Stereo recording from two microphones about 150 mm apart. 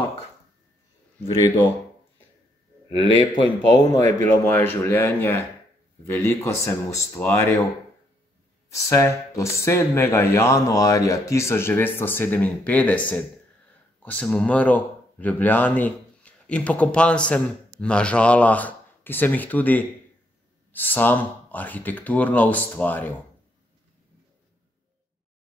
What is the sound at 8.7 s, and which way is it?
Speech, 20° left (ahead or behind).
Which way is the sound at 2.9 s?
35° left (ahead or behind).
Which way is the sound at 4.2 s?
15° left (ahead or behind).